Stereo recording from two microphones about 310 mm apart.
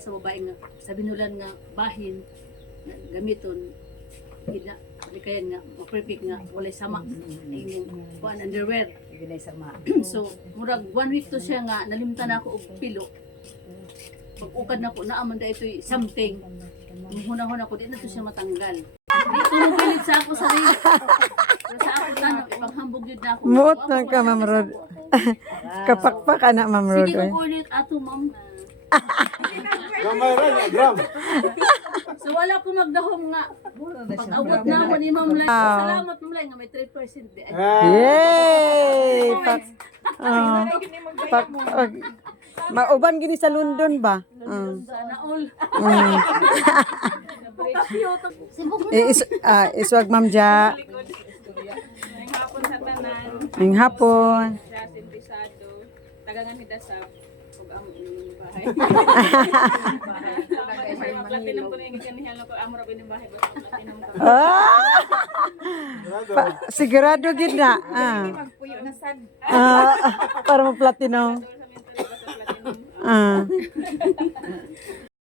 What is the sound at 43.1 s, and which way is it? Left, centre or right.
A woman's voice, centre.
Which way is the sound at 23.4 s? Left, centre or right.
Centre.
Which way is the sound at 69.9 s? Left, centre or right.
Right.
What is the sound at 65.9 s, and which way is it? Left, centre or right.
Speech, centre.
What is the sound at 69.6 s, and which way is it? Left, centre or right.
Speech, centre.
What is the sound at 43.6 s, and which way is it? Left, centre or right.
A woman's voice, centre.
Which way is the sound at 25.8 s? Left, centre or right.
Centre.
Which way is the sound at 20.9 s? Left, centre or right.
Right.